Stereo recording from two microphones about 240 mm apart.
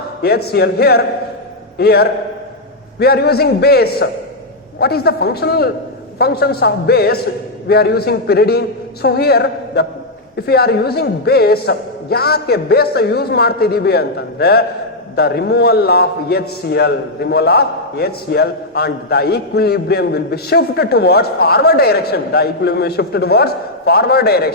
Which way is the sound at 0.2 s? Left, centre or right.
Left.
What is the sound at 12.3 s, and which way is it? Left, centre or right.
A man's voice, left.